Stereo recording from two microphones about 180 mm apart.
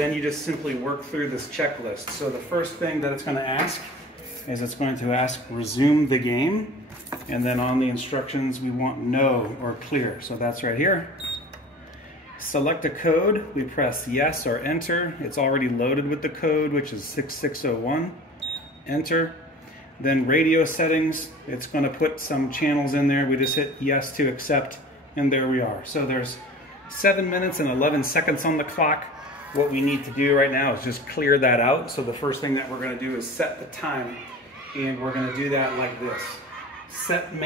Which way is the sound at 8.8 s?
45° left (ahead or behind).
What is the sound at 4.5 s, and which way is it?
Speech, 40° left (ahead or behind).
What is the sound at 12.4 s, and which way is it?
Speech, 45° left (ahead or behind).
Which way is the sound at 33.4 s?
5° left (ahead or behind).